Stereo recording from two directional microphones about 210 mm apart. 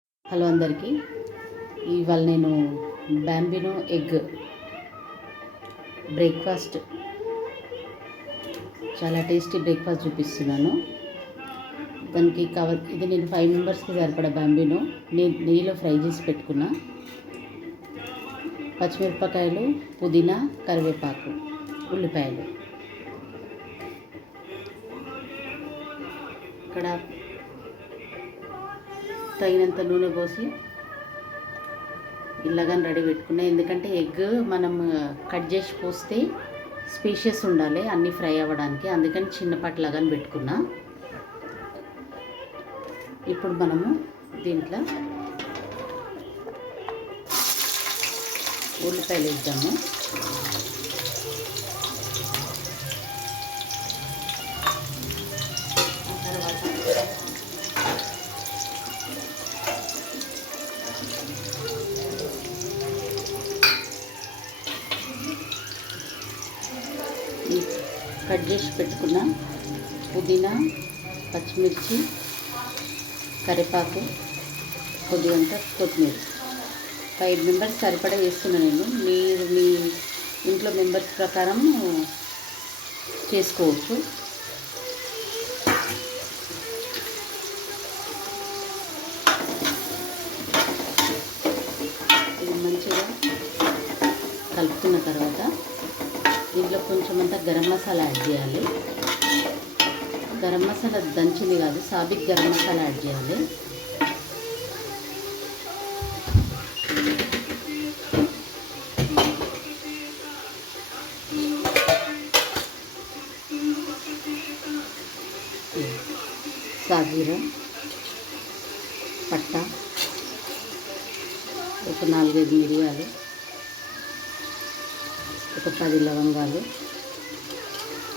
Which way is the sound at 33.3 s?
10° right (ahead or behind).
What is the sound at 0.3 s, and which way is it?
A child's voice, 15° right (ahead or behind).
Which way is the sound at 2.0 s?
15° right (ahead or behind).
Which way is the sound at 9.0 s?
15° right (ahead or behind).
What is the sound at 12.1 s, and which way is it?
Speech, 20° right (ahead or behind).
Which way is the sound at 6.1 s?
15° right (ahead or behind).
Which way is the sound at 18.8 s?
20° right (ahead or behind).